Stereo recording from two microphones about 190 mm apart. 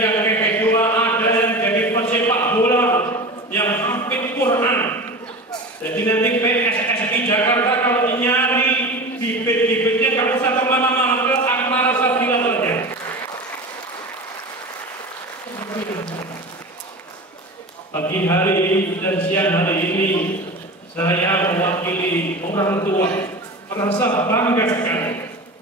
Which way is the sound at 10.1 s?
10° left (ahead or behind).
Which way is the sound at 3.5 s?
15° left (ahead or behind).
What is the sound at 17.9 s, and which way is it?
A man's voice, 10° left (ahead or behind).